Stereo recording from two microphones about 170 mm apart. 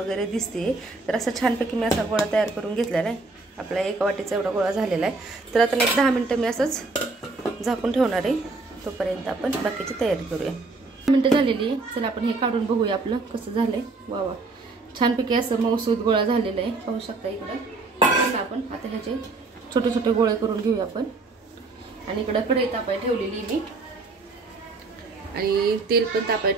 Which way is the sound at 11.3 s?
30° right (ahead or behind).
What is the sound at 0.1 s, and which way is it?
A woman's voice, centre (ahead or behind).